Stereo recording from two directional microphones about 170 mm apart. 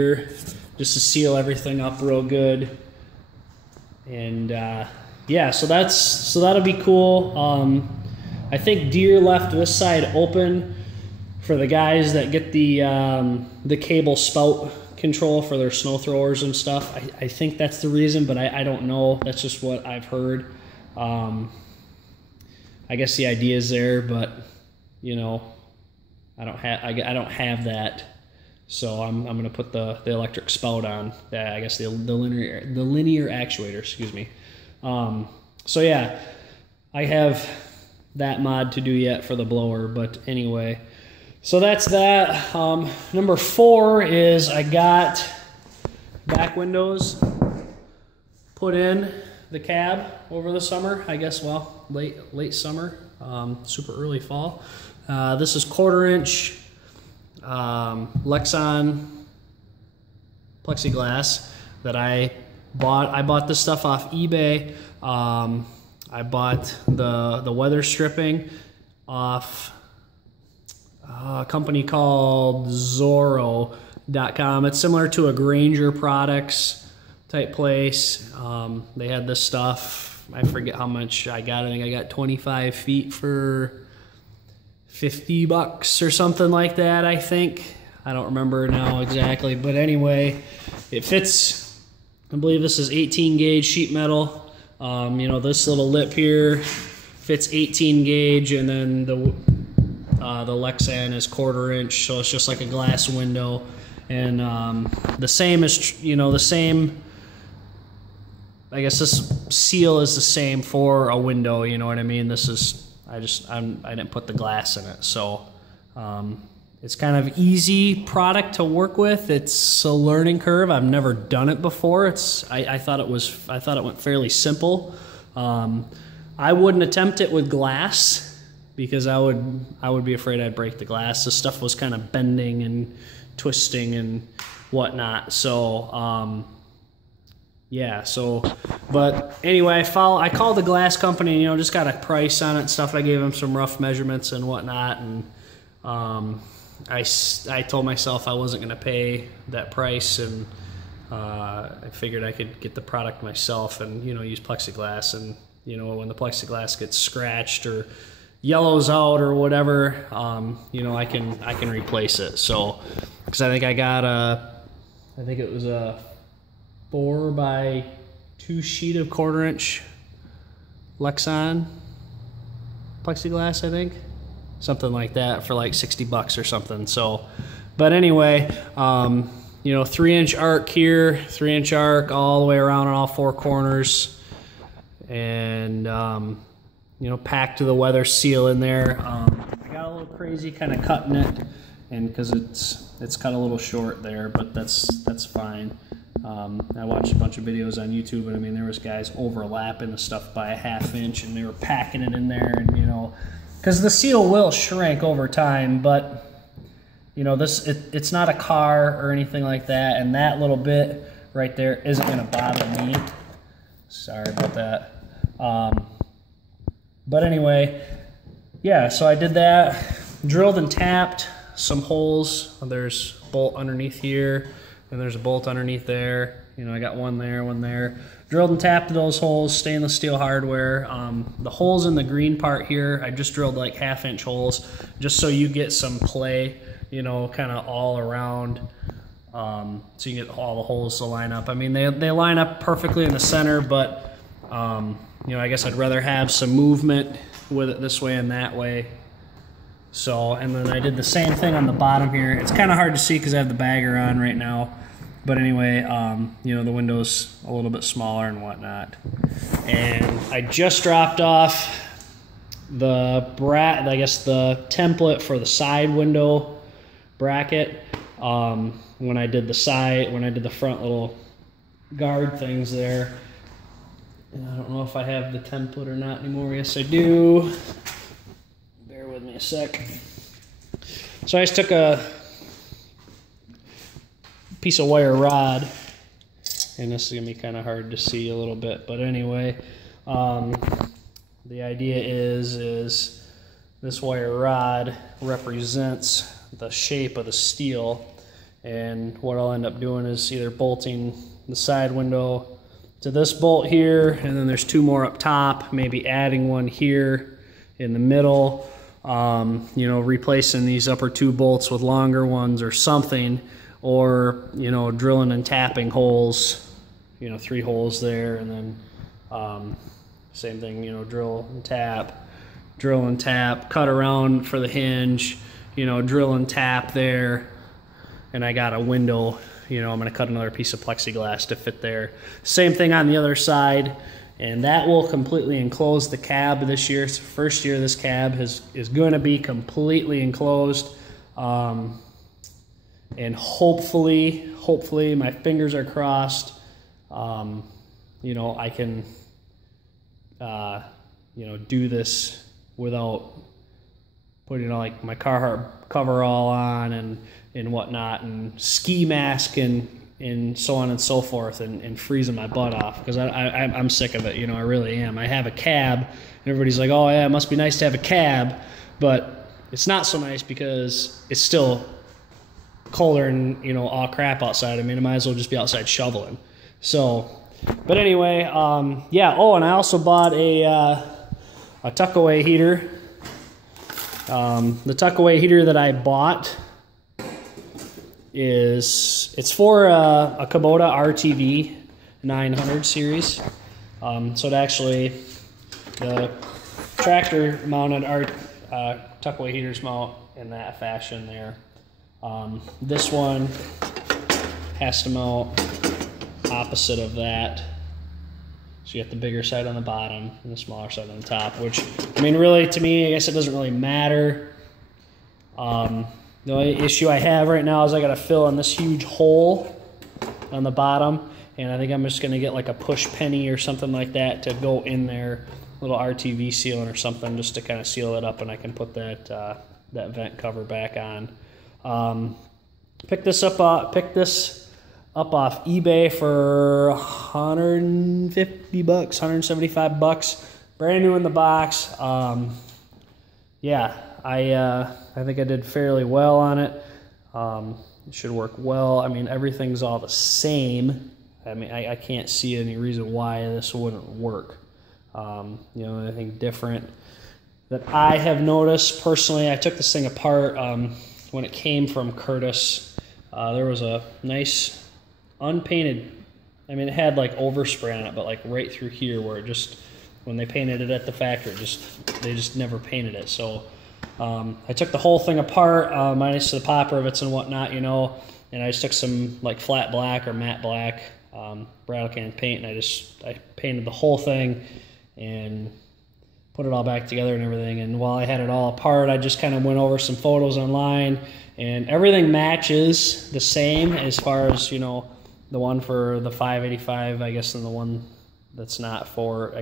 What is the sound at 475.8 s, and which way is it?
Speech, 5° left (ahead or behind).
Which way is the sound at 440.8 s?
25° right (ahead or behind).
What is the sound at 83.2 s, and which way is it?
Speech, 25° right (ahead or behind).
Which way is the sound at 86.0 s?
20° right (ahead or behind).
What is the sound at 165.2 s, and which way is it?
Speech, 30° right (ahead or behind).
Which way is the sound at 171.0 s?
5° right (ahead or behind).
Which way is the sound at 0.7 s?
Centre (ahead or behind).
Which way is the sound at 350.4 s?
15° right (ahead or behind).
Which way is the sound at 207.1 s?
5° right (ahead or behind).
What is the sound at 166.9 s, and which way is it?
Speech, 35° right (ahead or behind).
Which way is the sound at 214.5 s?
Centre (ahead or behind).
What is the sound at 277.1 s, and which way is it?
Speech, 20° left (ahead or behind).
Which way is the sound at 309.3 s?
15° right (ahead or behind).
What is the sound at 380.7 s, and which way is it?
Speech, 35° right (ahead or behind).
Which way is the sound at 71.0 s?
25° right (ahead or behind).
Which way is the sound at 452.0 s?
10° right (ahead or behind).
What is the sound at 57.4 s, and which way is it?
Speech, 25° right (ahead or behind).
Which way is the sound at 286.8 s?
Centre (ahead or behind).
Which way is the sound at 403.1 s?
5° left (ahead or behind).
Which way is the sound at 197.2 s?
10° right (ahead or behind).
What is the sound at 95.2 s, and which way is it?
Speech, centre (ahead or behind).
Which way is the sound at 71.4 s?
30° right (ahead or behind).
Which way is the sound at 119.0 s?
25° right (ahead or behind).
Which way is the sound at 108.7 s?
10° right (ahead or behind).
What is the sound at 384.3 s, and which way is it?
Speech, 20° right (ahead or behind).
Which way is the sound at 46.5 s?
20° right (ahead or behind).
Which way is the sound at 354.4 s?
15° right (ahead or behind).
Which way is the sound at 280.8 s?
10° left (ahead or behind).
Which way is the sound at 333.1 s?
20° right (ahead or behind).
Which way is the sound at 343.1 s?
15° right (ahead or behind).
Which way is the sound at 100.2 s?
Centre (ahead or behind).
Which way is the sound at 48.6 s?
20° right (ahead or behind).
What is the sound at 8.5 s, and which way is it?
Speech, 5° left (ahead or behind).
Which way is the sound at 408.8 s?
Centre (ahead or behind).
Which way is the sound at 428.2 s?
5° right (ahead or behind).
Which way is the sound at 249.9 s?
15° right (ahead or behind).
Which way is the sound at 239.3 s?
10° right (ahead or behind).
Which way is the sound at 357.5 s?
10° right (ahead or behind).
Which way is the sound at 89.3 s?
5° left (ahead or behind).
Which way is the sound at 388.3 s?
20° right (ahead or behind).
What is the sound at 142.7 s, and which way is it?
Speech, 25° right (ahead or behind).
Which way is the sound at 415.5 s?
Centre (ahead or behind).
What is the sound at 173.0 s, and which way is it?
Speech, 15° right (ahead or behind).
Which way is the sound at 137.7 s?
15° right (ahead or behind).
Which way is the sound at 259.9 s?
5° left (ahead or behind).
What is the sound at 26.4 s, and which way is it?
Speech, 5° left (ahead or behind).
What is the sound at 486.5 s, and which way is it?
Speech, 5° left (ahead or behind).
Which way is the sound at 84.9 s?
30° right (ahead or behind).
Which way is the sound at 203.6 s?
5° right (ahead or behind).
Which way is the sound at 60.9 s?
25° right (ahead or behind).